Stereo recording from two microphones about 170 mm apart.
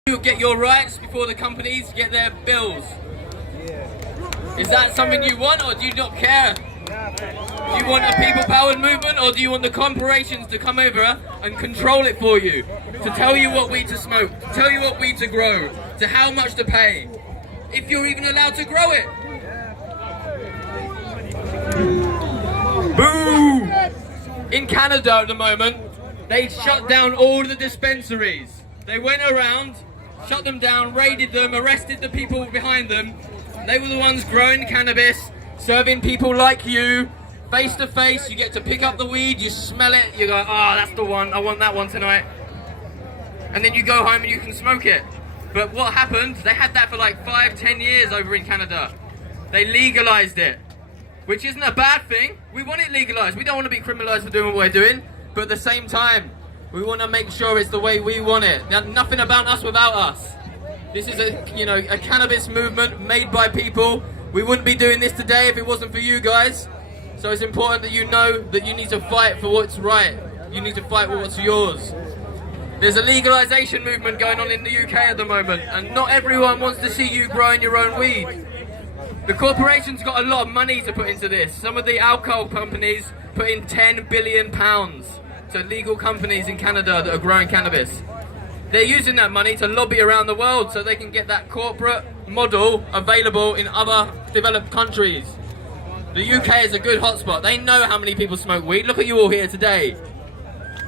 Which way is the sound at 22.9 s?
15° right (ahead or behind).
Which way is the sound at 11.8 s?
35° right (ahead or behind).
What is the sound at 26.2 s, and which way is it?
A man's voice, 55° left (ahead or behind).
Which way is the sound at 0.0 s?
35° right (ahead or behind).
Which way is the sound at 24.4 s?
5° left (ahead or behind).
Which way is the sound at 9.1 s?
40° right (ahead or behind).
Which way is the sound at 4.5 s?
35° right (ahead or behind).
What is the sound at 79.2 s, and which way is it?
A man's voice, 25° right (ahead or behind).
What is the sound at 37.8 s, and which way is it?
A man's voice, 30° right (ahead or behind).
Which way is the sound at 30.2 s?
50° left (ahead or behind).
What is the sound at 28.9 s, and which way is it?
A man's voice, 85° left.